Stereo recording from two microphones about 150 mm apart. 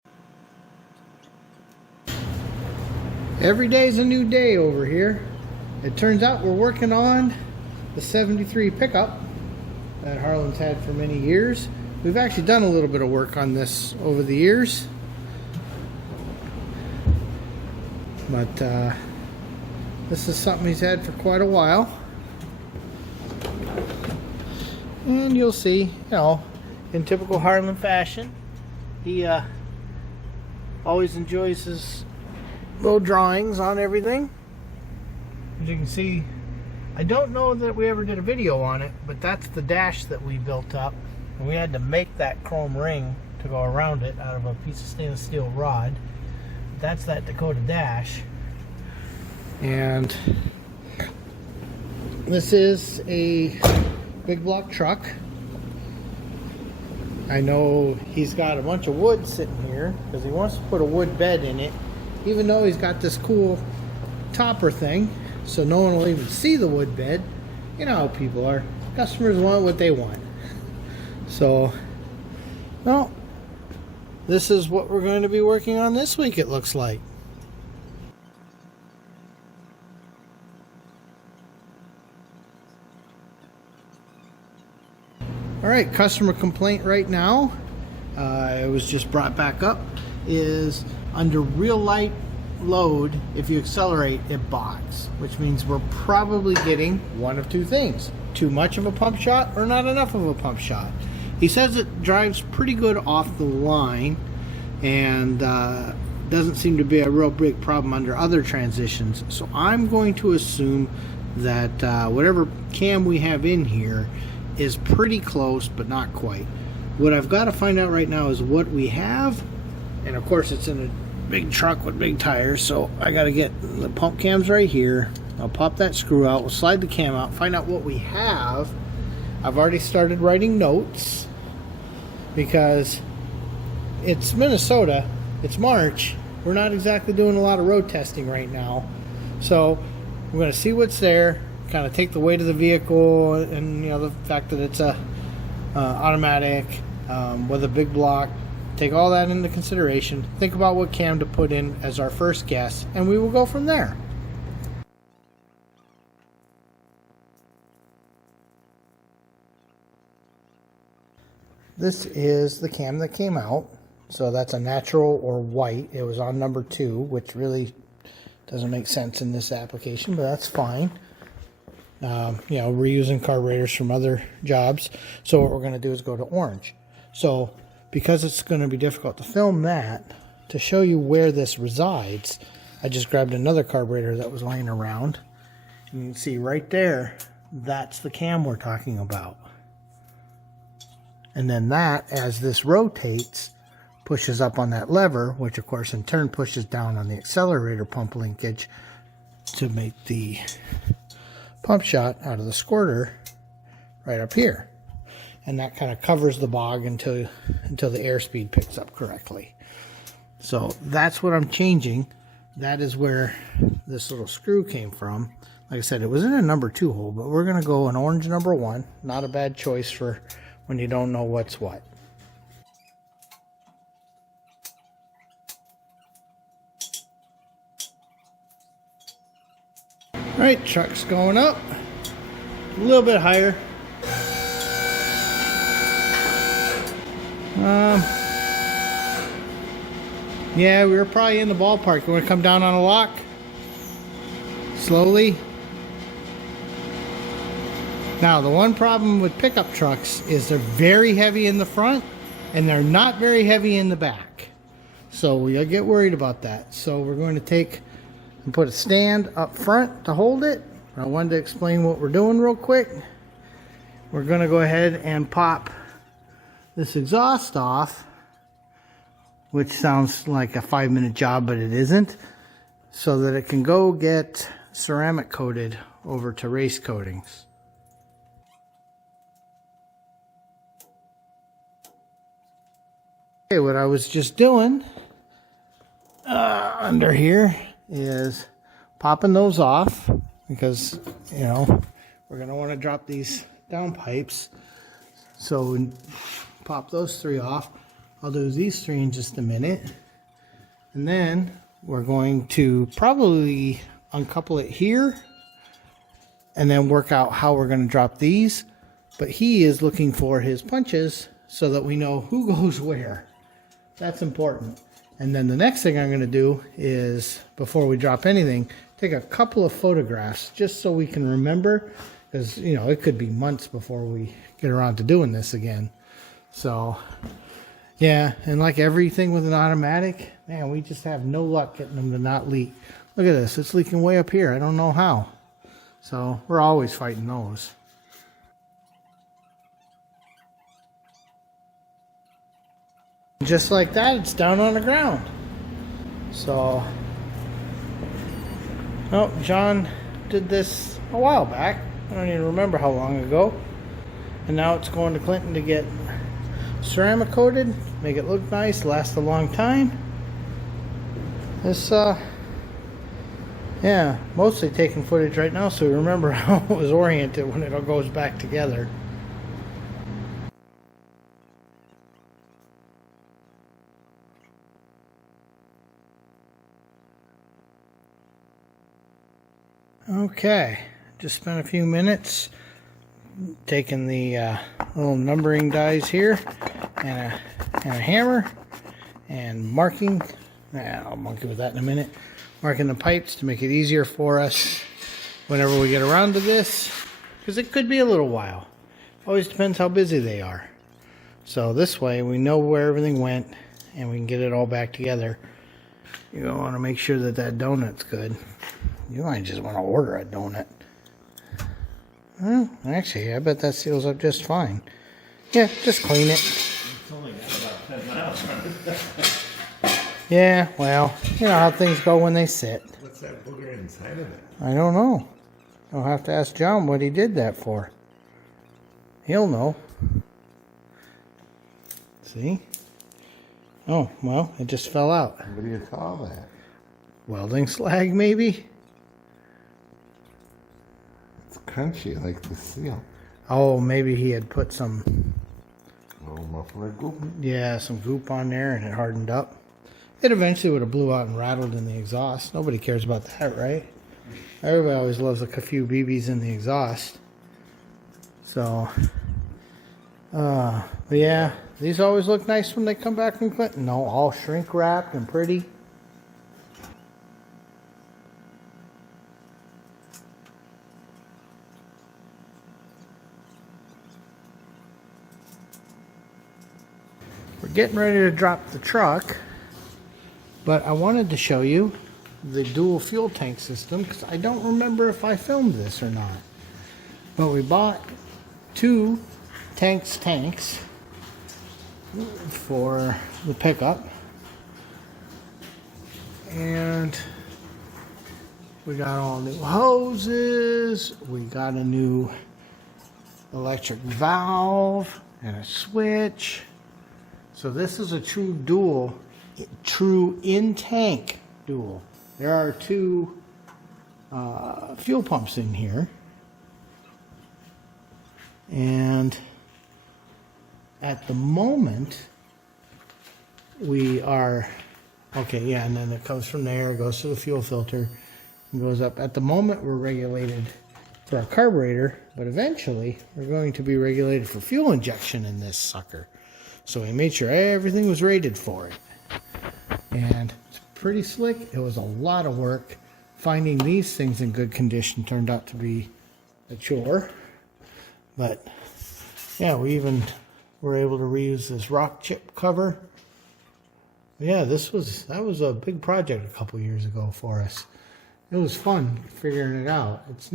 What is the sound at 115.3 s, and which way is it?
Speech, 35° right (ahead or behind).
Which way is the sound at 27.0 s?
Centre (ahead or behind).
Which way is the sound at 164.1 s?
20° right (ahead or behind).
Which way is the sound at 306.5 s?
90° right.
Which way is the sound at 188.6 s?
25° right (ahead or behind).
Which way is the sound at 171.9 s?
45° right (ahead or behind).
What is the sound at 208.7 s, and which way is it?
Speech, 60° right (ahead or behind).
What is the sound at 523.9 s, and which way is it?
Speech, 90° right.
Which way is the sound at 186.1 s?
Centre (ahead or behind).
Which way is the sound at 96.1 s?
30° right (ahead or behind).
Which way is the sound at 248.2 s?
70° right (ahead or behind).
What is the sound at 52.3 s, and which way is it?
Speech, 85° right.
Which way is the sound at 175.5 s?
30° right (ahead or behind).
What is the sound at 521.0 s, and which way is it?
Speech, 75° right (ahead or behind).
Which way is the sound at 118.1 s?
75° right (ahead or behind).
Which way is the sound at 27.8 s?
5° right (ahead or behind).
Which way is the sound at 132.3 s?
70° right (ahead or behind).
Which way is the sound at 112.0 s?
50° right (ahead or behind).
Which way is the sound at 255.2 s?
65° right (ahead or behind).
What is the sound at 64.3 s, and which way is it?
Speech, 90° right.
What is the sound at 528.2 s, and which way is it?
Speech, 90° right.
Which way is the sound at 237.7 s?
90° right.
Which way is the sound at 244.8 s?
90° right.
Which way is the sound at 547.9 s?
70° right (ahead or behind).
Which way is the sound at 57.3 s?
90° right.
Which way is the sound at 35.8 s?
50° left (ahead or behind).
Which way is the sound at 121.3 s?
40° right (ahead or behind).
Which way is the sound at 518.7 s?
70° right (ahead or behind).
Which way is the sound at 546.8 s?
60° right (ahead or behind).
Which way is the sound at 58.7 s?
30° right (ahead or behind).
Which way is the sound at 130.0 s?
40° right (ahead or behind).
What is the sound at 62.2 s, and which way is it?
Speech, 90° right.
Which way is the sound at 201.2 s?
35° right (ahead or behind).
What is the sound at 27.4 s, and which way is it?
Speech, 15° right (ahead or behind).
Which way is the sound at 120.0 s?
20° right (ahead or behind).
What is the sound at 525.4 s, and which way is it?
Speech, 50° right (ahead or behind).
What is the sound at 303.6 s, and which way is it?
Speech, 65° right (ahead or behind).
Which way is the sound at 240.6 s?
90° right.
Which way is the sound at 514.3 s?
55° right (ahead or behind).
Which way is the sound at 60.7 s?
15° right (ahead or behind).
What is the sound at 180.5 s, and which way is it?
Speech, 35° right (ahead or behind).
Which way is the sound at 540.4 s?
90° right.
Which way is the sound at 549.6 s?
50° right (ahead or behind).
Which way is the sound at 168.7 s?
30° right (ahead or behind).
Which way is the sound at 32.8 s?
25° right (ahead or behind).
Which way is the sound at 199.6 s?
50° right (ahead or behind).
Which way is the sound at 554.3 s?
60° right (ahead or behind).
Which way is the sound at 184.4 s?
20° right (ahead or behind).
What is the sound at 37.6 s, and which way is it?
Speech, 50° left (ahead or behind).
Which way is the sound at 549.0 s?
Centre (ahead or behind).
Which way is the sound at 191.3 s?
30° right (ahead or behind).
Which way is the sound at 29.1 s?
10° left (ahead or behind).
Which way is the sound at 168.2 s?
35° right (ahead or behind).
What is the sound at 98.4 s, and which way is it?
Speech, 50° right (ahead or behind).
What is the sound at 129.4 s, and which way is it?
Speech, 55° right (ahead or behind).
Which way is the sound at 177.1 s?
55° right (ahead or behind).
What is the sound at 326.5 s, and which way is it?
Speech, 35° right (ahead or behind).